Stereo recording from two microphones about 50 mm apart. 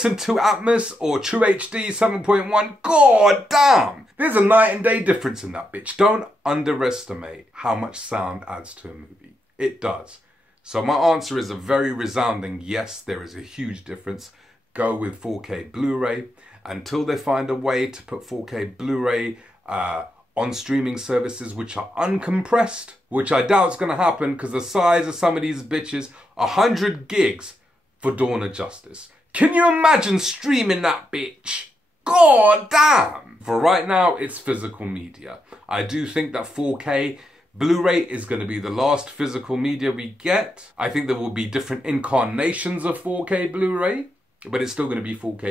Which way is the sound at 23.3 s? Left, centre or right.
Centre.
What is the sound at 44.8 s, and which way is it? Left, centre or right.
Speech, right.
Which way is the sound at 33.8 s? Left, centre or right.
Centre.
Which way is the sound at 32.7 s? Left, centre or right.
Centre.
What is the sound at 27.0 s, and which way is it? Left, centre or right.
Speech, centre.